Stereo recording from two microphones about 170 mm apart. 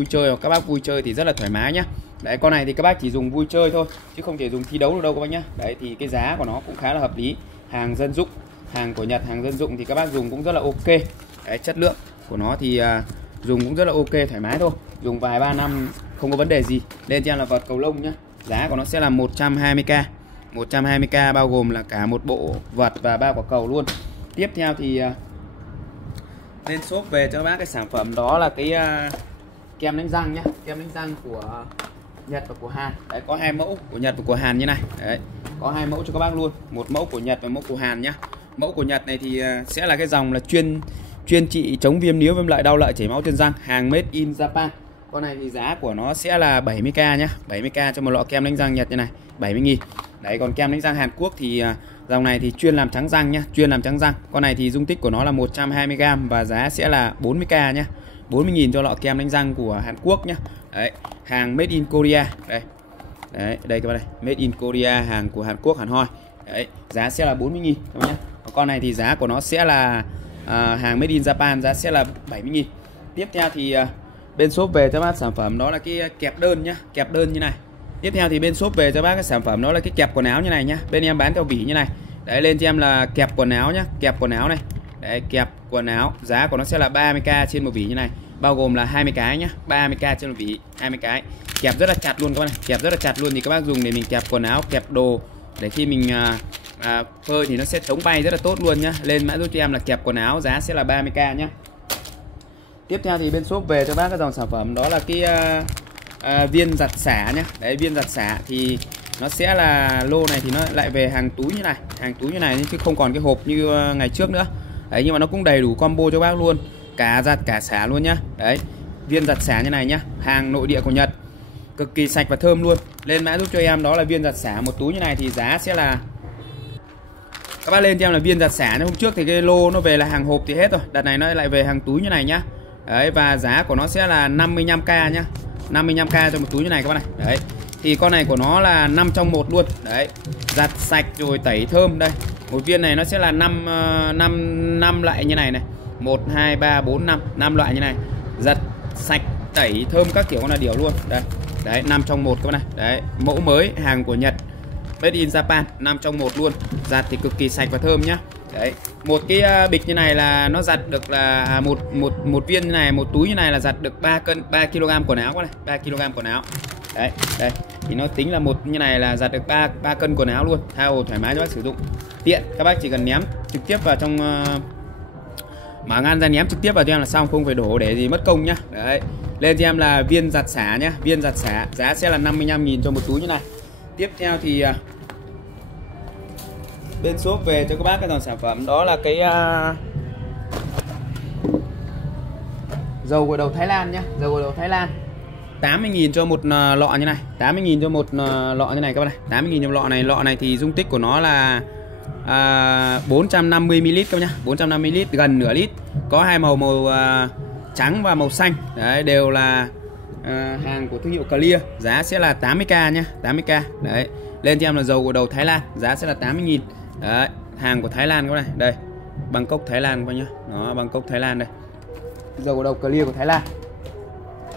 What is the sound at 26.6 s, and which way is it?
Speech, 70° left (ahead or behind).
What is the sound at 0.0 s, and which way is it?
Speech, 55° left (ahead or behind).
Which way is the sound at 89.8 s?
50° left (ahead or behind).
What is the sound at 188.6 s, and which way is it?
Speech, 40° left (ahead or behind).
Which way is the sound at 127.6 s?
55° left (ahead or behind).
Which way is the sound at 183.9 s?
55° left (ahead or behind).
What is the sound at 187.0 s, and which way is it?
Speech, 50° left (ahead or behind).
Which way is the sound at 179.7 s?
55° left (ahead or behind).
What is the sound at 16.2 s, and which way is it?
Speech, 50° left (ahead or behind).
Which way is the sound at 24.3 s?
55° left (ahead or behind).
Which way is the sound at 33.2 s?
55° left (ahead or behind).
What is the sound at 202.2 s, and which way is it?
A man's voice, 60° left (ahead or behind).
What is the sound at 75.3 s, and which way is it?
Speech, 50° left (ahead or behind).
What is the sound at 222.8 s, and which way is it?
Speech, 15° left (ahead or behind).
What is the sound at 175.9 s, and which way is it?
Speech, 55° left (ahead or behind).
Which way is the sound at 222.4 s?
35° left (ahead or behind).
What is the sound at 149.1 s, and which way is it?
Speech, 55° left (ahead or behind).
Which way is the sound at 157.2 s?
55° left (ahead or behind).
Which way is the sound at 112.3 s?
55° left (ahead or behind).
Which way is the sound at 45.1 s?
55° left (ahead or behind).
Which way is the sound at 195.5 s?
60° left (ahead or behind).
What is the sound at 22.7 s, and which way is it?
A man's voice, 55° left (ahead or behind).